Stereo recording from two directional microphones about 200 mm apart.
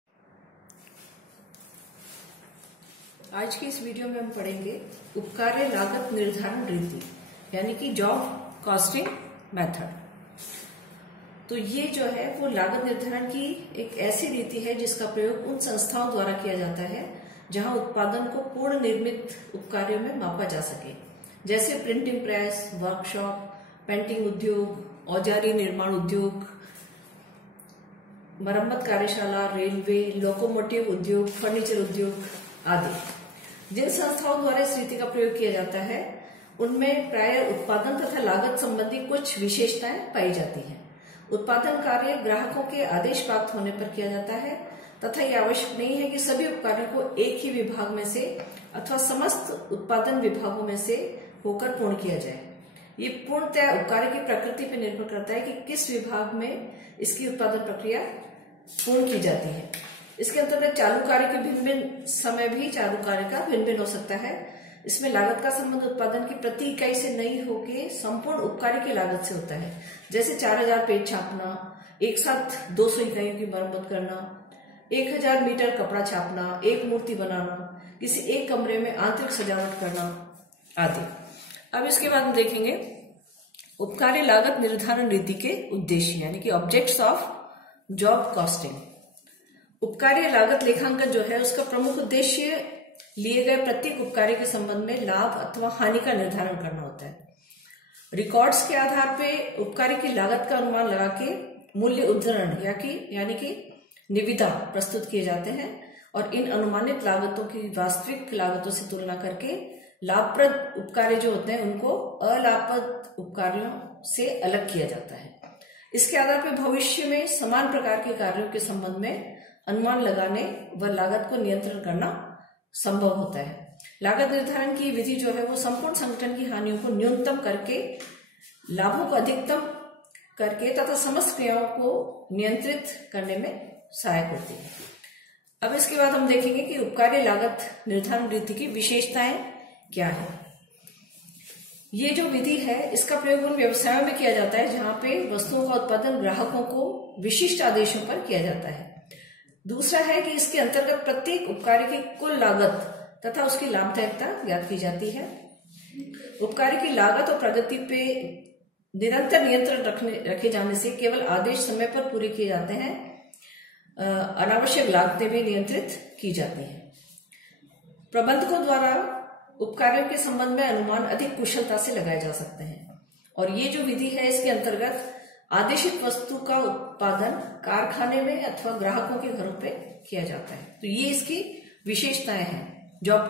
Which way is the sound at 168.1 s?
45° left (ahead or behind).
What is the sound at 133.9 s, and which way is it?
A woman's voice, 50° left (ahead or behind).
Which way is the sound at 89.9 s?
55° left (ahead or behind).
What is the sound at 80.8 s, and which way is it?
A woman's voice, 50° left (ahead or behind).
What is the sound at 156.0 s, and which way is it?
A woman's voice, 45° left (ahead or behind).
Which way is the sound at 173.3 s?
45° left (ahead or behind).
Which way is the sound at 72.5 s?
50° left (ahead or behind).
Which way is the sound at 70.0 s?
50° left (ahead or behind).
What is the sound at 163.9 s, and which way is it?
A woman's voice, 45° left (ahead or behind).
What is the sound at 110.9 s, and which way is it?
A woman's voice, 50° left (ahead or behind).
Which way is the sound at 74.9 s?
50° left (ahead or behind).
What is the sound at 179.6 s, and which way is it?
A woman's voice, 50° left (ahead or behind).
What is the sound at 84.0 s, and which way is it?
A woman's voice, 55° left (ahead or behind).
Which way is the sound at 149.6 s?
45° left (ahead or behind).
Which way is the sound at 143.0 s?
45° left (ahead or behind).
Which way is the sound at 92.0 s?
50° left (ahead or behind).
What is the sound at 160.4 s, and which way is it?
A woman's voice, 45° left (ahead or behind).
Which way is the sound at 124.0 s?
50° left (ahead or behind).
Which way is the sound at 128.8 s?
50° left (ahead or behind).